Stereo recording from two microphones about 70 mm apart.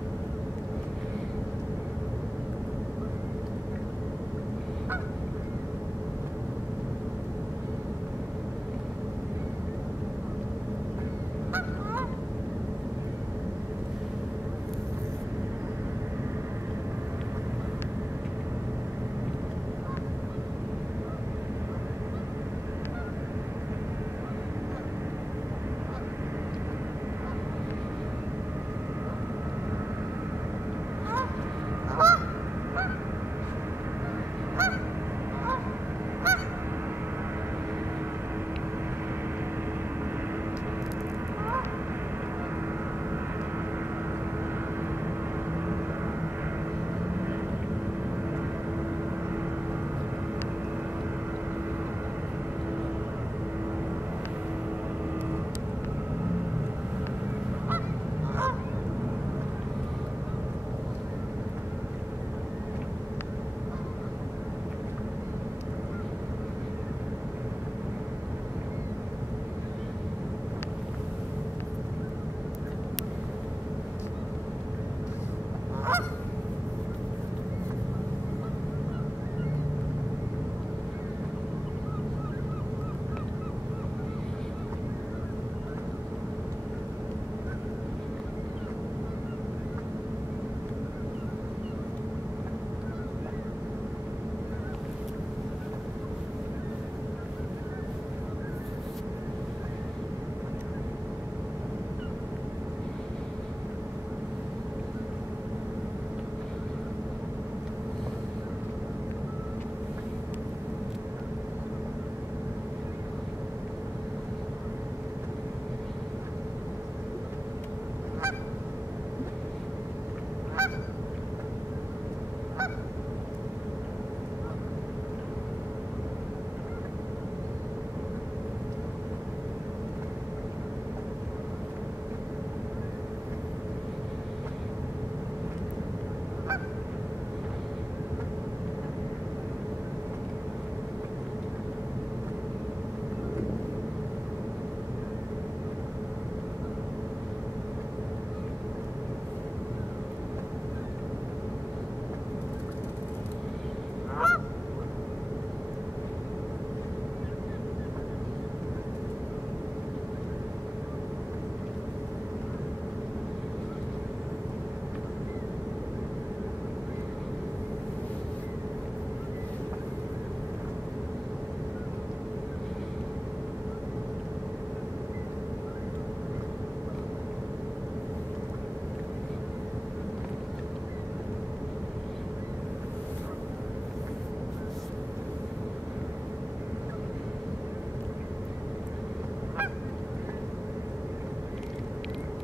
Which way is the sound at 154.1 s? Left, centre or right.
Centre.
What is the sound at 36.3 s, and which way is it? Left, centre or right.
Honk, right.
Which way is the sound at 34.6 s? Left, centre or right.
Right.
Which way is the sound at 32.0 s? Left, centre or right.
Right.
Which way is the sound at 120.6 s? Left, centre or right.
Right.